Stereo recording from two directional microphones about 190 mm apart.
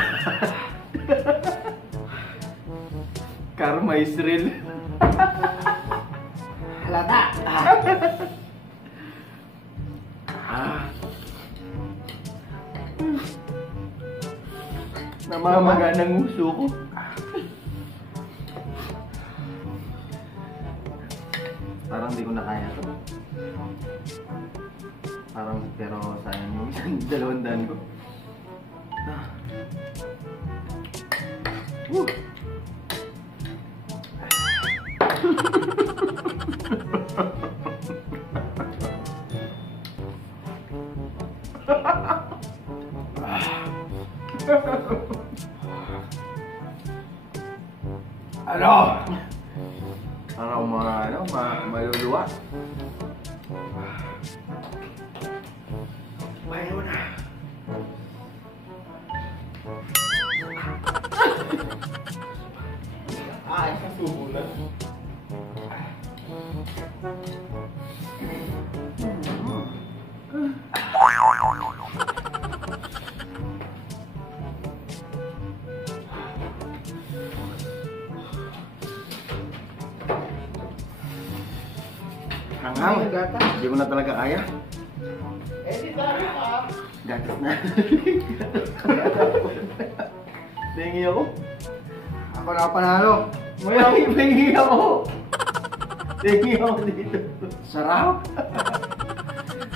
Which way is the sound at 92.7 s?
15° left (ahead or behind).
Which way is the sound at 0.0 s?
Centre (ahead or behind).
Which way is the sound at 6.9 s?
15° left (ahead or behind).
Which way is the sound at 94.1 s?
Centre (ahead or behind).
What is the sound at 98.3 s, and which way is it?
Music, centre (ahead or behind).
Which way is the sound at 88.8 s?
5° right (ahead or behind).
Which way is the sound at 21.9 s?
Centre (ahead or behind).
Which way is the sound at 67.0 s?
Centre (ahead or behind).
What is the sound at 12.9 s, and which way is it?
Music, centre (ahead or behind).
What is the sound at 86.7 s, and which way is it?
Speech, centre (ahead or behind).